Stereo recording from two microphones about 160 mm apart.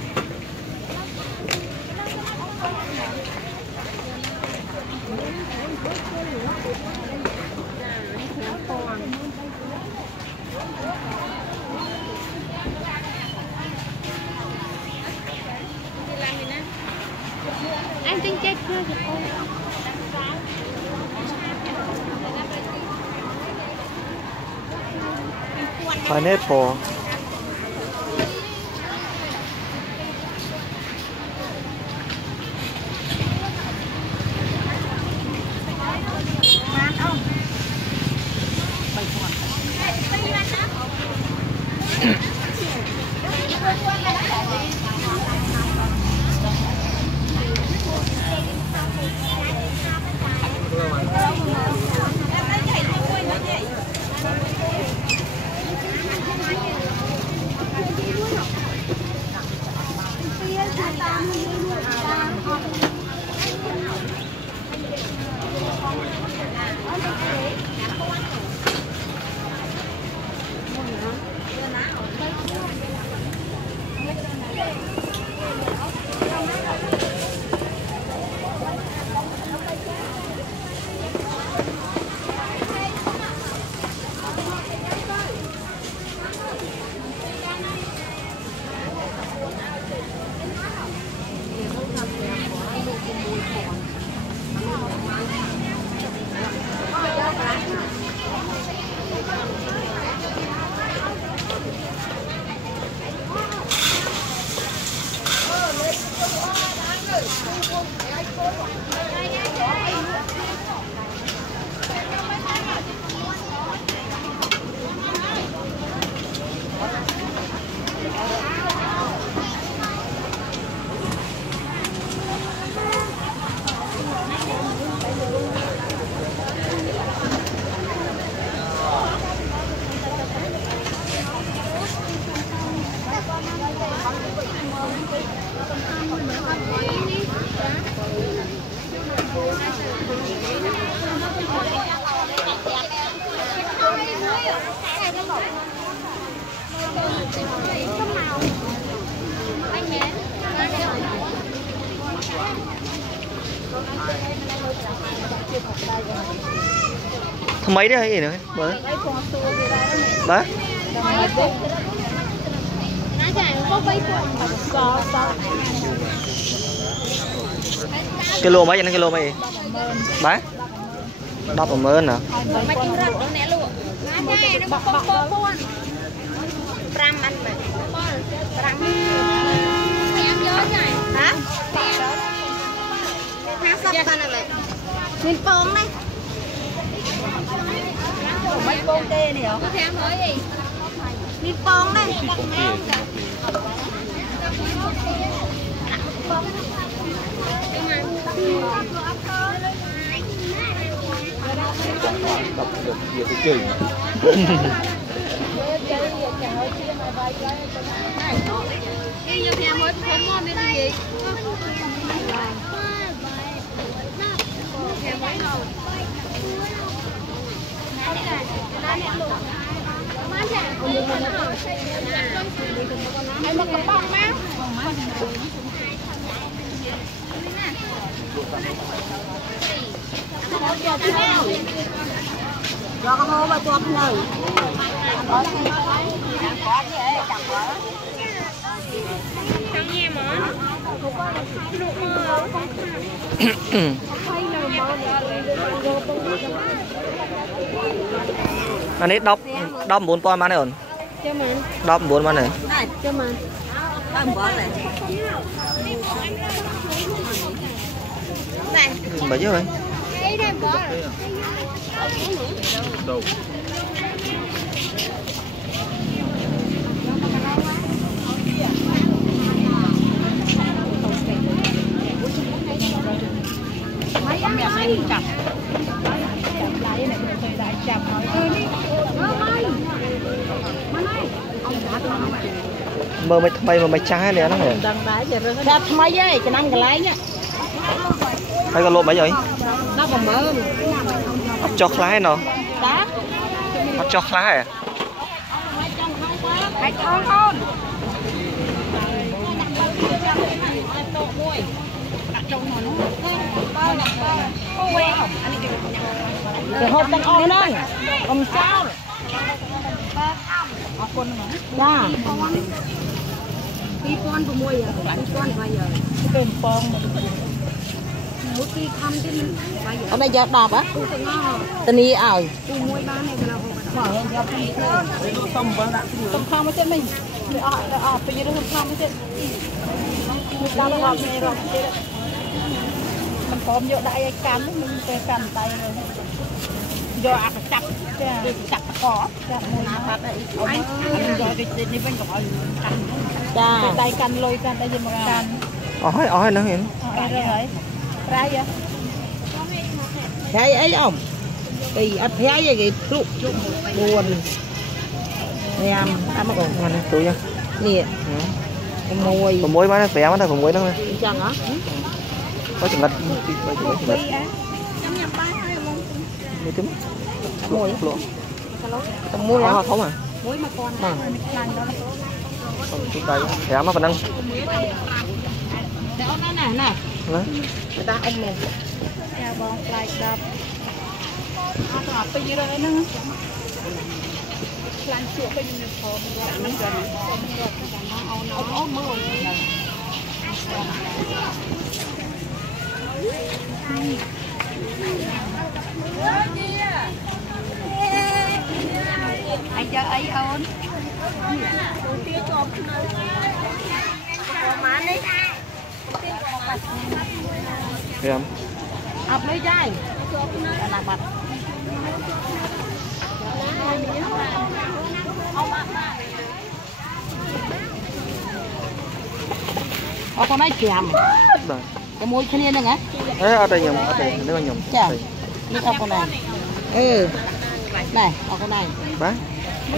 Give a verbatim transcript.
Anh tinh chết chưa thì cô pineapple. Mấy đấy hay gì nữa bữa bá cái lô mấy vậy cái lô mấy bá đắp vào mơn nè nhìn phong đấy mấy con tê này hả? Có thêm mới gì? Nhìn phong đây. Đọc được nhiều cái chừng. Cái nhiều thêm mới không ngon nên gì? Thêm mới không? Em một cái bông má cho con hô vào cho con nơi trong nghe mà anh ấy đọc đọc bốn con mà này ổn đọc bốn mà này bao nhiêu vậy đâu chặt chặt mơ mày mày mà mày trái này nó hả chặt mấy vậy cho năm cái lấy nhá thấy cái lô mấy vậy nó còn mơ cho lái nó nó cho lái à hay thon hơn cái hộp đang on đây không sao dạ khi con của môi à con bây giờ cái con mỗi khi thăm thì mình ở đây giờ đạp á tình yêu ảo môi ba này là mở ra không có đã không không mới chết mình ở ở bây giờ không không mới chết ta là học này rồi mình có nhiều đại cắn mình phải cầm tay rồi do ăn chặt chặt cỏ chặt mùi hạt đấy anh rồi đi đi bên gọi cắn tay cắn lôi cắn tay gì mà cắn ỏi ỏi nữa hiện rồi ra vậy thấy ấy ông thì ăn thấy vậy cái trụ buồn này ăn ăn mà còn ngon tụi nha nè con môi con môi bán vẻ mà thôi con môi đó thôi chẳng á có chừng ngắt mấy chừng ngắt mấy chừng môi luôn con môi đó không à môi mà con không chút đây vẻ mà còn ăn để ông này nè người ta ông nè nhà bông lại đập học bây giờ đấy nó làm chuột bây giờ nó nó giờ nó nó nó mơ anh cho ấy ôn em ập lấy chai là mặt ở con này chèm cái môi thiên nhiên nữa hả? Ở đây nhầm, ở đây nếu nhầm. Chèm, đi ở con này. Ừ, này, ở con này.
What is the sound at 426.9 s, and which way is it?
Speech, 45° right (ahead or behind).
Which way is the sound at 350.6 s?
40° right (ahead or behind).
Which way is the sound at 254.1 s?
20° left (ahead or behind).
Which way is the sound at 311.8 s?
20° right (ahead or behind).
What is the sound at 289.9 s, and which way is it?
Speech, 30° right (ahead or behind).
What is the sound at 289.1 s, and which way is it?
Speech, 10° left (ahead or behind).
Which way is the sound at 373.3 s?
Centre (ahead or behind).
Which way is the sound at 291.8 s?
Centre (ahead or behind).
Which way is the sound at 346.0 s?
10° left (ahead or behind).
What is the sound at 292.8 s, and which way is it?
Speech, 15° right (ahead or behind).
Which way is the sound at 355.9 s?
20° right (ahead or behind).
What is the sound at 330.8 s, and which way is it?
Speech, 35° left (ahead or behind).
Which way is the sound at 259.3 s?
Centre (ahead or behind).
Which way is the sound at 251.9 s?
5° left (ahead or behind).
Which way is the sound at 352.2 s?
25° right (ahead or behind).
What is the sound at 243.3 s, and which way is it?
Speech, centre (ahead or behind).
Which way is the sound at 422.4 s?
30° right (ahead or behind).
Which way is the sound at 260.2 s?
70° left (ahead or behind).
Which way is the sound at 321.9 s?
30° right (ahead or behind).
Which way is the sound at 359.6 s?
5° left (ahead or behind).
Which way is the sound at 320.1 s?
35° right (ahead or behind).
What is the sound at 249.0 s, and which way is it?
Speech, 5° left (ahead or behind).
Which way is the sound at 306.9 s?
35° left (ahead or behind).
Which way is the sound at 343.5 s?
40° right (ahead or behind).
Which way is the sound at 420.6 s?
35° right (ahead or behind).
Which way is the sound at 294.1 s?
5° left (ahead or behind).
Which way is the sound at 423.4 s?
15° left (ahead or behind).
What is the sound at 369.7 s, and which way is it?
Speech, 5° left (ahead or behind).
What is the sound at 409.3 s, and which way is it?
Speech, 55° right (ahead or behind).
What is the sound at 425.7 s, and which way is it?
Speech, centre (ahead or behind).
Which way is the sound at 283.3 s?
5° right (ahead or behind).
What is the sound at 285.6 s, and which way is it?
Speech, 40° right (ahead or behind).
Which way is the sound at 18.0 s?
50° left (ahead or behind).